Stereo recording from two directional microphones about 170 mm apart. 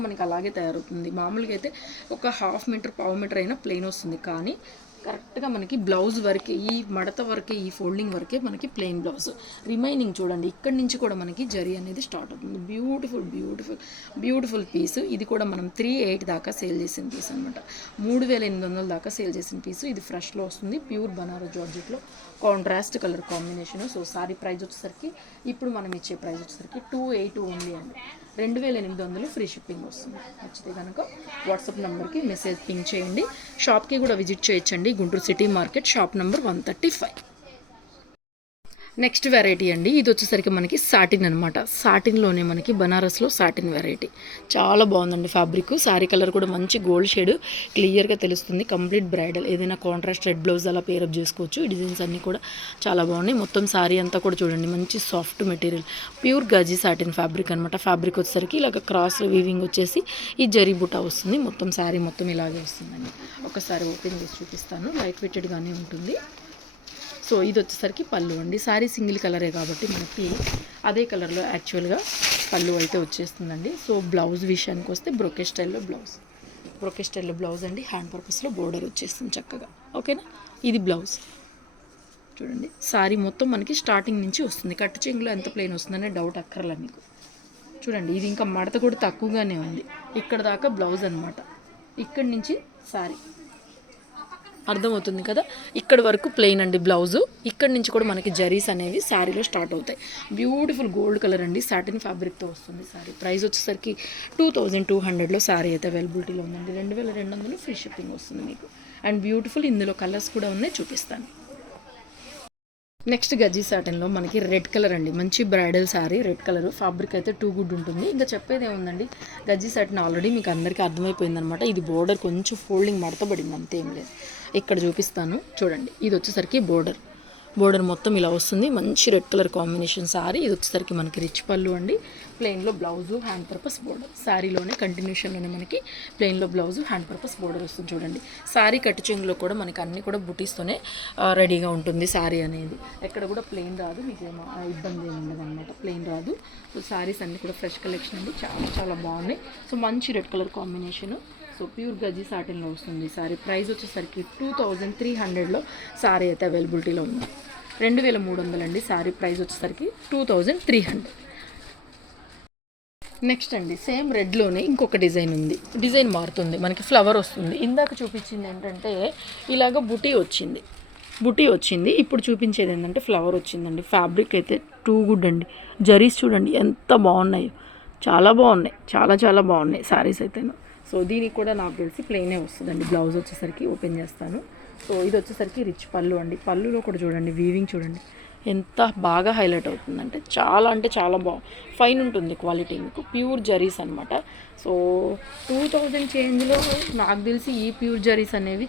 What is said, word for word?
మనకి అలాగే తయారవుతుంది. మామూలుగా అయితే ఒక హాఫ్ మీటర్ పావు మీటర్ అయినా ప్లెయిన్ వస్తుంది, కానీ కరెక్ట్గా మనకి బ్లౌజ్ వరకే, ఈ మడత వరకే, ఈ ఫోల్డింగ్ వరకే మనకి ప్లెయిన్ బ్లౌజ్. రిమైనింగ్ చూడండి ఇక్కడి నుంచి కూడా మనకి జరీ అనేది స్టార్ట్ అవుతుంది. Beautiful beautiful beautiful piece. ఇది కూడా మనం త్రీ ఎయిట్ దాకా సేల్ చేసిన పీస్ అనమాట. మూడు వేల ఎనిమిది వందల దాకా సేల్ చేసిన పీసు. ఇది ఫ్రెష్లో వస్తుంది, pure Banaras జార్జెట్లో contrast colour combination. So sorry price వచ్చేసరికి ఇప్పుడు మనం ఇచ్చే ప్రైస్ వచ్చేసరికి టూ ఎయిట్ ఓన్లీ అండి. రెండు వేల ఎనిమిది వందలు ఫ్రీ షిప్పింగ్ వస్తుంది. నచ్చితే కనుక వాట్సాప్ నెంబర్కి మెసేజ్ పింక్ చేయండి. షాప్కి కూడా విజిట్ చేయొచ్చండి, Guntur city market, shop number one thirty five. Next variety అండి, ఇది వచ్చేసరికి మనకి సాటిన్ అనమాట. సాటిన్లోనే మనకి బనారస్లో సాటిన్ వెరైటీ చాలా బాగుందండి. ఫ్యాబ్రిక్, శారీ కలర్ కూడా మంచి గోల్డ్ షేడ్ క్లియర్గా తెలుస్తుంది. కంప్లీట్ బ్రైడల్, ఏదైనా కాంట్రాస్ట్ రెడ్ బ్లౌజ్ అలా పేరప్ చేసుకోవచ్చు. ఈ డిజైన్స్ అన్నీ కూడా చాలా బాగున్నాయి. మొత్తం శారీ అంతా కూడా చూడండి మంచి soft material, pure Ghazi satin fabric అనమాట. ఫ్యాబ్రిక్ వచ్చేసరికి ఇలాగ క్రాస్ వీవింగ్ వచ్చేసి ఈ జరీ బుట్ట వస్తుంది. మొత్తం శారీ మొత్తం ఇలాగే వస్తుందండి. ఒకసారి ఓపెన్ చేసి చూపిస్తాను. లైట్ వెయిటెడ్గానే ఉంటుంది. సో ఇది వచ్చేసరికి పళ్ళు అండి. శారీ సింగిల్ కలరే కాబట్టి మనకి అదే కలర్లో యాక్చువల్గా పళ్ళు అయితే వచ్చేస్తుందండి. సో బ్లౌజ్ విషయానికి వస్తే బ్రోకే స్టైల్లో బ్లౌజ్, బ్రోకే స్టైల్లో బ్లౌజ్ అండి. హ్యాండ్ పర్పస్లో బోర్డర్ వచ్చేస్తుంది చక్కగా. ఓకేనా, ఇది బ్లౌజ్ చూడండి. శారీ మొత్తం మనకి స్టార్టింగ్ నుంచి వస్తుంది. కట్ చెంగులో ఎంత ప్లెయిన్ వస్తుందనే డౌట్ అక్కర్లా మీకు. చూడండి ఇది ఇంకా మడత కూడా తక్కువగానే ఉంది. ఇక్కడ దాకా బ్లౌజ్ అనమాట, ఇక్కడి నుంచి శారీ అర్థమవుతుంది కదా. ఇక్కడ వరకు ప్లెయిన్ అండి బ్లౌజు. ఇక్కడ నుంచి కూడా మనకి జరీస్ అనేవి శారీలో స్టార్ట్ అవుతాయి. బ్యూటిఫుల్ గోల్డ్ కలర్ అండి, సాటిన్ ఫ్యాబ్రిక్తో వస్తుంది శారీ. ప్రైస్ వచ్చేసరికి టూ థౌజండ్ టూ హండ్రెడ్లో శారీ అయితే అవైలబిలిటీలో ఉందండి. రెండు వేల రెండు వందలు ఫ్రీ షిప్పింగ్ వస్తుంది మీకు. అండ్ బ్యూటిఫుల్ ఇందులో కలర్స్ కూడా ఉన్నాయి, చూపిస్తాను. నెక్స్ట్ గజ్జీ సాటిన్లో మనకి రెడ్ కలర్ అండి, మంచి bridal sari. Red colour fabric అయితే టూ గుడ్ ఉంటుంది. ఇంకా చెప్పేది ఏముందండి, గజ్జీ సాటిన్ ఆల్రెడీ మీకు అందరికీ అర్థమైపోయిందనమాట. ఇది బోర్డర్ కొంచెం ఫోల్డింగ్ మడతబడింది, అంతేం లేదు. ఇక్కడ చూపిస్తాను చూడండి. ఇది వచ్చేసరికి బోర్డర్, బోర్డర్ మొత్తం ఇలా వస్తుంది. మంచి రెడ్ కలర్ కాంబినేషన్ శారీ. ఇది వచ్చేసరికి మనకి రిచ్ పళ్ళు అండి. ప్లెయిన్లో బ్లౌజు, హ్యాండ్ పర్పస్ బోర్డర్. శారీలోనే కంటిన్యూషన్లోనే మనకి ప్లెయిన్లో బ్లౌజు, హ్యాండ్ పర్పస్ బోర్డర్ వస్తుంది చూడండి. శారీ కట్ చెంగులో కూడా మనకి అన్నీ కూడా బుటీస్తోనే రెడీగా ఉంటుంది శారీ అనేది. ఎక్కడ కూడా ప్లెయిన్ రాదు, మీకు ఏమో ఇబ్బంది ఏమి ఉండదు అనమాట. ప్లెయిన్ రాదు. సో శారీస్ అన్నీ కూడా ఫ్రెష్ కలెక్షన్ అండి, చాలా చాలా బాగున్నాయి. సో మంచి red colour combination. So pure గజ్జీ సాటిన్లో వస్తుంది సారీ. ప్రైస్ వచ్చేసరికి టూ థౌజండ్ త్రీ హండ్రెడ్లో సారీ అయితే అవైలబిలిటీలో ఉంది. రెండు వేల మూడు వందలు అండి సారీ ప్రైస్ వచ్చేసరికి two thousand three hundred. Next అండి సేమ్ రెడ్లోనే ఇంకొక డిజైన్ ఉంది. డిజైన్ మారుతుంది, మనకి ఫ్లవర్ వస్తుంది. ఇందాక చూపించింది ఏంటంటే ఇలాగ బుటీ వచ్చింది, బుటీ వచ్చింది. ఇప్పుడు చూపించేది ఏంటంటే ఫ్లవర్ వచ్చిందండి. ఫ్యాబ్రిక్ అయితే టూ గుడ్ అండి. జరీస్ చూడండి ఎంత బాగున్నాయో, చాలా బాగున్నాయి, చాలా చాలా బాగున్నాయి శారీస్ అయితేను. సో దీనికి కూడా నాకు తెలిసి ప్లెయినే వస్తుందండి. బ్లౌజ్ వచ్చేసరికి ఓపెన్ చేస్తాను. సో ఇది వచ్చేసరికి రిచ్ పళ్ళు అండి. పళ్ళులో కూడా చూడండి వీవింగ్ చూడండి ఎంత బాగా హైలైట్ అవుతుందంటే చాలా అంటే చాలా బాగా ఫైన్ ఉంటుంది క్వాలిటీ. మీకు ప్యూర్ జరీస్ అనమాట. సో టూ థౌజండ్ చేంజ్లో నాకు తెలిసి ఈ ప్యూర్ జరీస్ అనేవి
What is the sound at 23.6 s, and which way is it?
Speech, 70° left (ahead or behind).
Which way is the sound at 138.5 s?
70° left (ahead or behind).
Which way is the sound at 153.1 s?
80° left.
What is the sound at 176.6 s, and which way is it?
Speech, 35° left (ahead or behind).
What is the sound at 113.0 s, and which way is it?
Speech, 75° left (ahead or behind).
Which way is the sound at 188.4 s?
35° left (ahead or behind).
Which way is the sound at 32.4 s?
90° left.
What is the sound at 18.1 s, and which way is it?
Speech, 70° left (ahead or behind).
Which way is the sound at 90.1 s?
90° left.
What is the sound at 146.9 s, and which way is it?
Speech, 70° left (ahead or behind).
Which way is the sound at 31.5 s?
55° left (ahead or behind).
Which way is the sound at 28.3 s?
60° left (ahead or behind).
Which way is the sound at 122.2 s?
40° left (ahead or behind).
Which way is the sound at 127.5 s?
35° left (ahead or behind).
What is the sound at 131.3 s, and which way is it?
Speech, 80° left.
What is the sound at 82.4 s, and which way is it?
Speech, 85° left.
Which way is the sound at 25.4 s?
60° left (ahead or behind).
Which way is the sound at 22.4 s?
50° left (ahead or behind).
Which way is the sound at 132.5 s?
60° left (ahead or behind).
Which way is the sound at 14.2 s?
60° left (ahead or behind).